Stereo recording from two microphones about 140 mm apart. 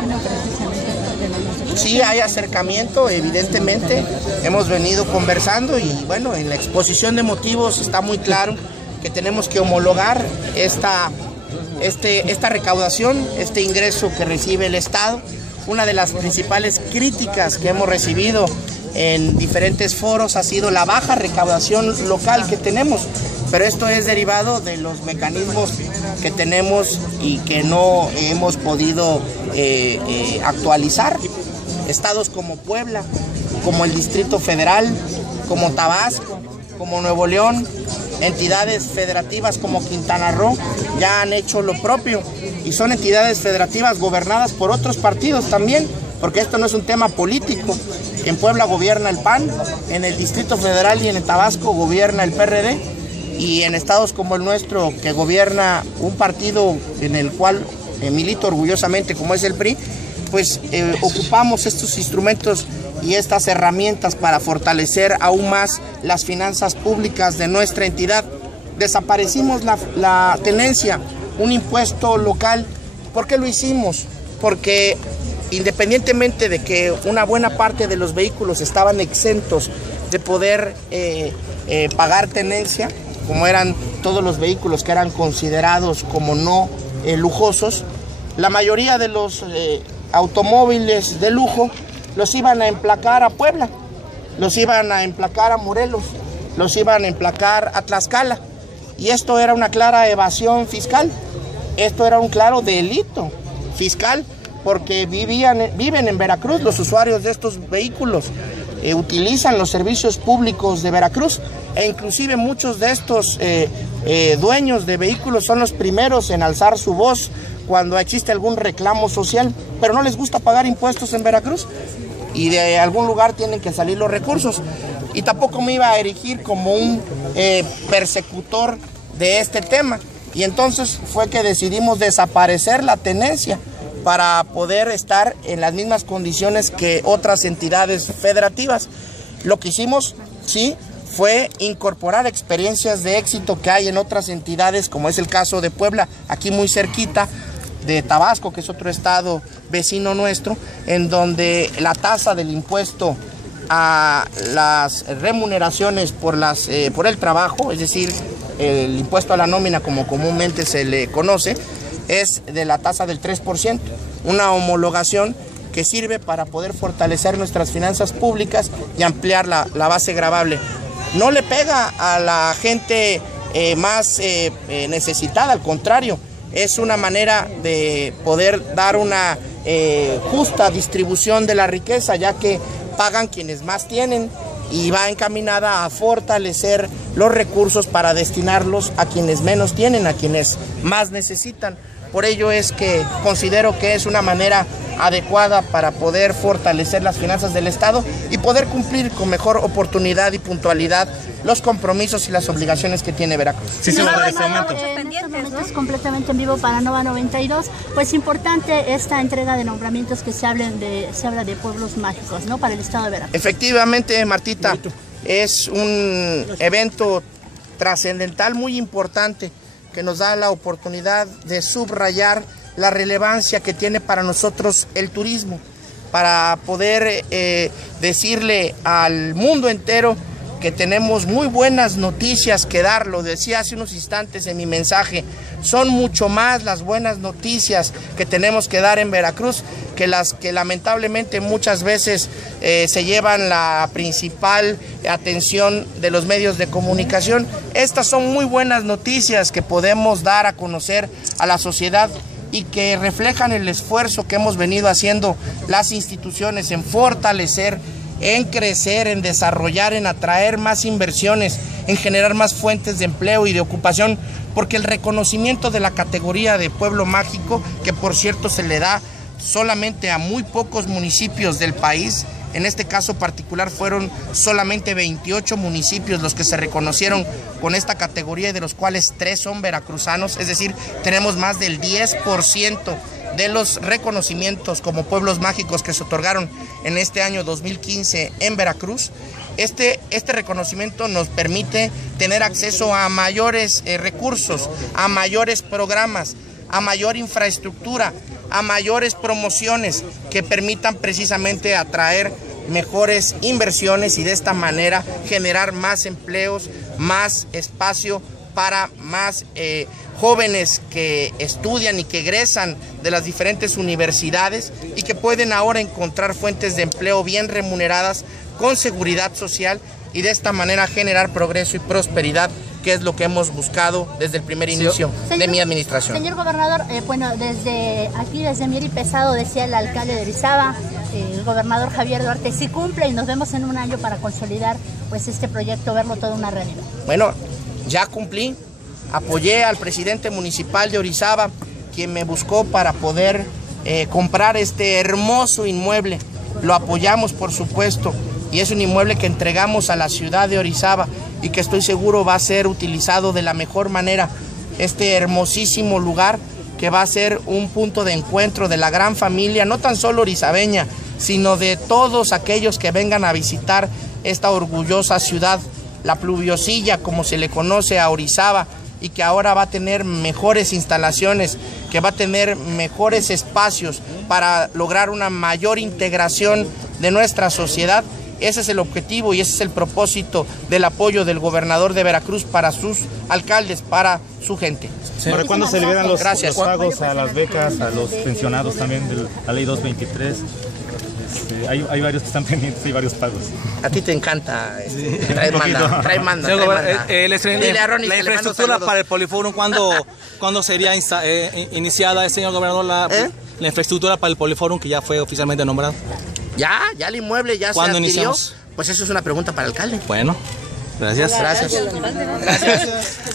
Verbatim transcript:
Sí, hay acercamiento, evidentemente. Hemos venido conversando y bueno, en la exposición de motivos está muy claro que tenemos que homologar esta, este, esta recaudación, este ingreso que recibe el Estado. Una de las principales críticas que hemos recibido en diferentes foros ha sido la baja recaudación local que tenemos, pero esto es derivado de los mecanismos que tenemos y que no hemos podido eh, eh, actualizar. Estados como Puebla, como el Distrito Federal, como Tabasco, como Nuevo León, entidades federativas como Quintana Roo ya han hecho lo propio y son entidades federativas gobernadas por otros partidos también, porque esto no es un tema político. En Puebla gobierna el P A N, en el Distrito Federal y en el Tabasco gobierna el P R D, y en estados como el nuestro, que gobierna un partido en el cual eh, milito orgullosamente como es el P R I, pues eh, ocupamos estos instrumentos y estas herramientas para fortalecer aún más las finanzas públicas de nuestra entidad. Desaparecimos la, la tenencia, un impuesto local. ¿Por qué lo hicimos? Porque independientemente de que una buena parte de los vehículos estaban exentos de poder eh, eh, pagar tenencia, como eran todos los vehículos que eran considerados como no eh, lujosos, la mayoría de los eh, automóviles de lujo los iban a emplacar a Puebla, los iban a emplacar a Morelos, los iban a emplacar a Tlaxcala, y esto era una clara evasión fiscal, esto era un claro delito fiscal, porque vivían, viven en Veracruz los usuarios de estos vehículos, eh, utilizan los servicios públicos de Veracruz, e inclusive muchos de estos eh, eh, dueños de vehículos son los primeros en alzar su voz cuando existe algún reclamo social, pero no les gusta pagar impuestos en Veracruz y de algún lugar tienen que salir los recursos. Y tampoco me iba a erigir como un eh, persecutor de este tema, y entonces fue que decidimos desaparecer la tenencia para poder estar en las mismas condiciones que otras entidades federativas. Lo que hicimos, sí, fue incorporar experiencias de éxito que hay en otras entidades, como es el caso de Puebla, aquí muy cerquita, de Tabasco, que es otro estado vecino nuestro, en donde la tasa del impuesto a las remuneraciones por, las, eh, por el trabajo, es decir, el impuesto a la nómina como comúnmente se le conoce, es de la tasa del tres por ciento, una homologación que sirve para poder fortalecer nuestras finanzas públicas y ampliar la, la base gravable. No le pega a la gente eh, más eh, eh, necesitada, al contrario, es una manera de poder dar una eh, justa distribución de la riqueza, ya que pagan quienes más tienen y va encaminada a fortalecer los recursos para destinarlos a quienes menos tienen, a quienes más necesitan. Por ello es que considero que es una manera adecuada para poder fortalecer las finanzas del Estado y poder cumplir con mejor oportunidad y puntualidad los compromisos y las obligaciones que tiene Veracruz. Sí, sí, en este momento. Es completamente en vivo para Nova noventa y dos. Pues importante esta entrega de nombramientos que se hablen de, se habla de pueblos mágicos, ¿no? Para el Estado de Veracruz. Efectivamente, Martita, es un evento trascendental, muy importante, que nos da la oportunidad de subrayar la relevancia que tiene para nosotros el turismo, para poder eh, decirle al mundo entero que tenemos muy buenas noticias que dar. Lo decía hace unos instantes en mi mensaje, son mucho más las buenas noticias que tenemos que dar en Veracruz que las que lamentablemente muchas veces eh, se llevan la principal atención de los medios de comunicación. Estas son muy buenas noticias que podemos dar a conocer a la sociedad y que reflejan el esfuerzo que hemos venido haciendo las instituciones en fortalecer, en crecer, en desarrollar, en atraer más inversiones, en generar más fuentes de empleo y de ocupación, porque el reconocimiento de la categoría de pueblo mágico, que por cierto se le da solamente a muy pocos municipios del país, en este caso particular fueron solamente veintiocho municipios los que se reconocieron con esta categoría y de los cuales tres son veracruzanos, es decir, tenemos más del diez por ciento de los reconocimientos como pueblos mágicos que se otorgaron en este año dos mil quince en Veracruz. Este, este reconocimiento nos permite tener acceso a mayores eh, recursos, a mayores programas, a mayor infraestructura, a mayores promociones que permitan precisamente atraer mejores inversiones y de esta manera generar más empleos, más espacio para más eh, jóvenes que estudian y que egresan de las diferentes universidades y que pueden ahora encontrar fuentes de empleo bien remuneradas, con seguridad social y de esta manera generar progreso y prosperidad, que es lo que hemos buscado desde el primer inicio señor, de mi administración. Señor gobernador, eh, bueno, desde aquí, desde Mier y Pesado, decía el alcalde de Orizaba, eh, el gobernador Javier Duarte, sí cumple y nos vemos en un año para consolidar pues este proyecto, verlo todo una realidad. Bueno, ya cumplí, apoyé al presidente municipal de Orizaba, quien me buscó para poder eh, comprar este hermoso inmueble. Lo apoyamos, por supuesto, y es un inmueble que entregamos a la ciudad de Orizaba y que estoy seguro va a ser utilizado de la mejor manera. Este hermosísimo lugar que va a ser un punto de encuentro de la gran familia, no tan solo orizabeña, sino de todos aquellos que vengan a visitar esta orgullosa ciudad, la pluviosilla, como se le conoce a Orizaba, y que ahora va a tener mejores instalaciones, que va a tener mejores espacios para lograr una mayor integración de nuestra sociedad. Ese es el objetivo y ese es el propósito del apoyo del gobernador de Veracruz para sus alcaldes, para su gente. ¿Para cuándo se liberan los, los pagos a las becas, a los pensionados también de la ley dos veintitrés? Este, hay, hay varios que están pendientes, hay varios pagos. A ti te encanta, este, sí, trae, manda, trae manda, trae manda. Eh, eh, Dile a Ronnie la infraestructura para el Poliforum, ¿cuándo, ¿cuándo sería insta, eh, iniciada, señor gobernador, la, ¿Eh? la infraestructura para el Poliforum que ya fue oficialmente nombrado? Ya, ya el inmueble ya se adquirió. Iniciamos? Pues eso es una pregunta para el alcalde. Bueno, gracias. Gracias. Gracias. Gracias.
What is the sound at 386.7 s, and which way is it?
Speech, 55° left (ahead or behind).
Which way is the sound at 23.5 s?
15° left (ahead or behind).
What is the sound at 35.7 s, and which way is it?
Speech, 20° left (ahead or behind).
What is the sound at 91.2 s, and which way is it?
Speech, 15° left (ahead or behind).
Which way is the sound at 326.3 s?
15° right (ahead or behind).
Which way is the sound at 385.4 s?
55° left (ahead or behind).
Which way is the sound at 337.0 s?
Centre (ahead or behind).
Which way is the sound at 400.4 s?
45° right (ahead or behind).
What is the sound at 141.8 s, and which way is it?
Speech, 10° left (ahead or behind).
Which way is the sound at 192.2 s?
Centre (ahead or behind).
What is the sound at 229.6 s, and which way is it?
A man's voice, 10° right (ahead or behind).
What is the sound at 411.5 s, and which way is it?
Speech, 50° right (ahead or behind).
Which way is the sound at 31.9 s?
20° left (ahead or behind).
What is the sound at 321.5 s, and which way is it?
Speech, 5° right (ahead or behind).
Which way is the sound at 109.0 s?
5° left (ahead or behind).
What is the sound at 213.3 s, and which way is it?
A man's voice, centre (ahead or behind).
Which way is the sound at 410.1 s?
40° right (ahead or behind).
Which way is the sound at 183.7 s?
Centre (ahead or behind).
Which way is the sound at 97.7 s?
5° left (ahead or behind).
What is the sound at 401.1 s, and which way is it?
Speech, 25° right (ahead or behind).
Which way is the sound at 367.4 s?
5° left (ahead or behind).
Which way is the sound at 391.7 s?
55° left (ahead or behind).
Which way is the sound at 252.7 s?
10° right (ahead or behind).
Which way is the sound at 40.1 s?
15° left (ahead or behind).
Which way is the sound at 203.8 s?
55° left (ahead or behind).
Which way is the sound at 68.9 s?
Centre (ahead or behind).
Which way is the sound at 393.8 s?
5° right (ahead or behind).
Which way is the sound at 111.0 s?
10° left (ahead or behind).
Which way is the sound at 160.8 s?
Centre (ahead or behind).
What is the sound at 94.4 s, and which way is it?
Speech, 55° left (ahead or behind).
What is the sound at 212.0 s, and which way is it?
A woman's voice, 35° right (ahead or behind).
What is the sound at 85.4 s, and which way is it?
Speech, 5° left (ahead or behind).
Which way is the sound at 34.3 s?
10° left (ahead or behind).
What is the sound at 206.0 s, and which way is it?
Speech, 35° right (ahead or behind).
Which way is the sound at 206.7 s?
40° right (ahead or behind).